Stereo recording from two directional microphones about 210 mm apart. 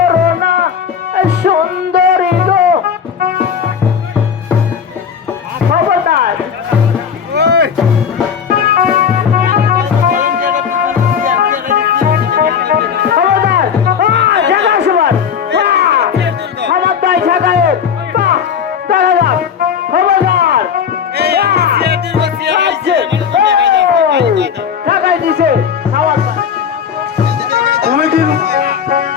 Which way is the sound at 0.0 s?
50° right (ahead or behind).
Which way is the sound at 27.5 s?
45° right (ahead or behind).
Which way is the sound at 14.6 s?
55° right (ahead or behind).